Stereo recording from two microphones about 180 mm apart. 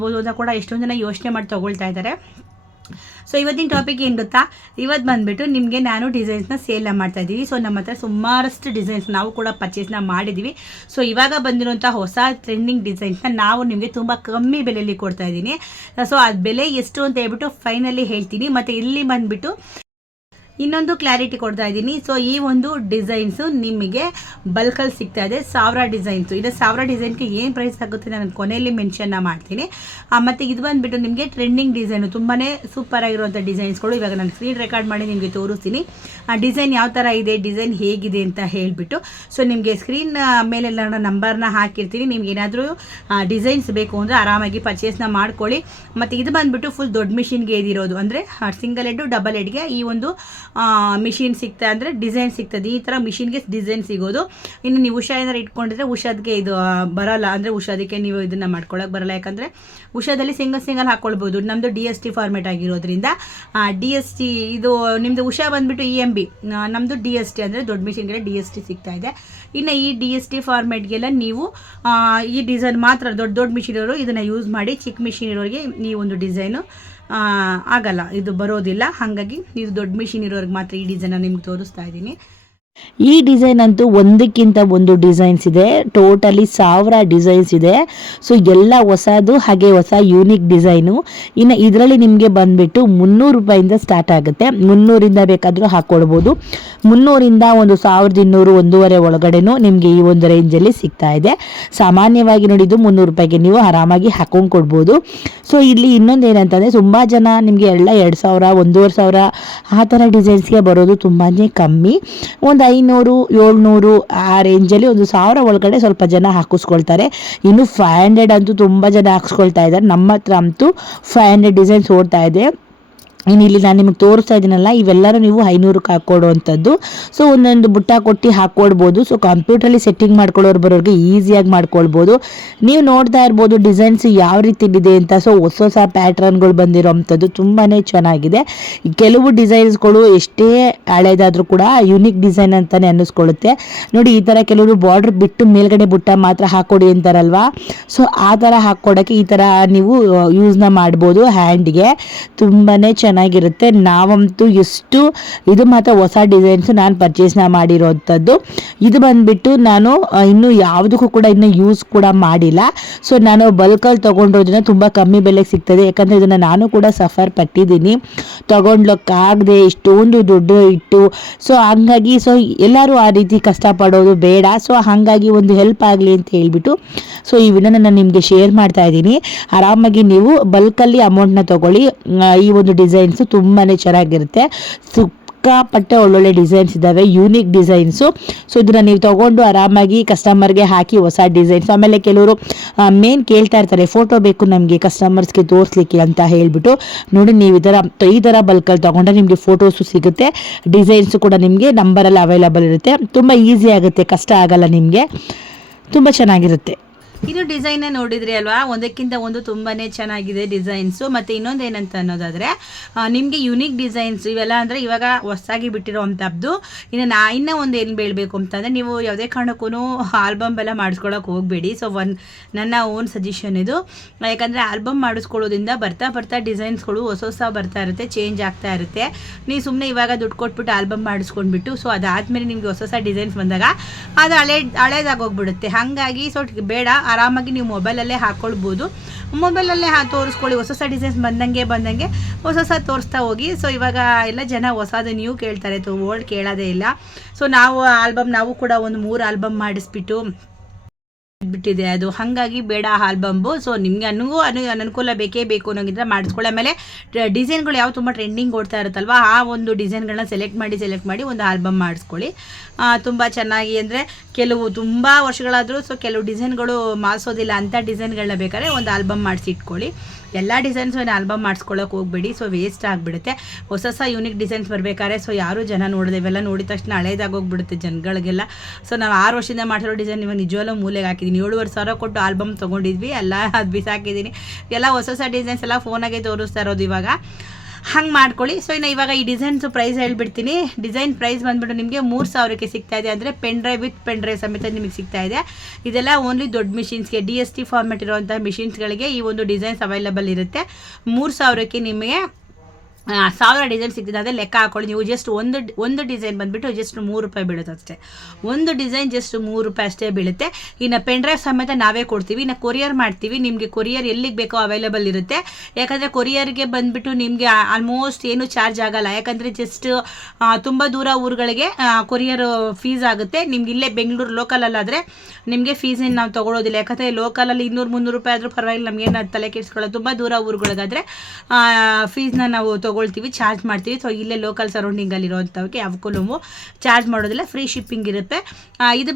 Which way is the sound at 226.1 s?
Centre (ahead or behind).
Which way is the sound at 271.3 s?
Centre (ahead or behind).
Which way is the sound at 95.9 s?
30° left (ahead or behind).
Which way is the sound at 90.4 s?
25° left (ahead or behind).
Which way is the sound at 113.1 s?
20° left (ahead or behind).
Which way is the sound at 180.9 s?
25° left (ahead or behind).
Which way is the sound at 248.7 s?
Centre (ahead or behind).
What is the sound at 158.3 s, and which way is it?
Speech, 20° left (ahead or behind).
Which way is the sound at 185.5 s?
30° left (ahead or behind).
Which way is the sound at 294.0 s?
Centre (ahead or behind).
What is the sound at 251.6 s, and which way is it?
Speech, 5° right (ahead or behind).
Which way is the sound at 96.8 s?
20° left (ahead or behind).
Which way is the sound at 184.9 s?
20° left (ahead or behind).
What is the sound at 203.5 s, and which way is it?
Speech, 30° left (ahead or behind).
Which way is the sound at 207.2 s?
5° left (ahead or behind).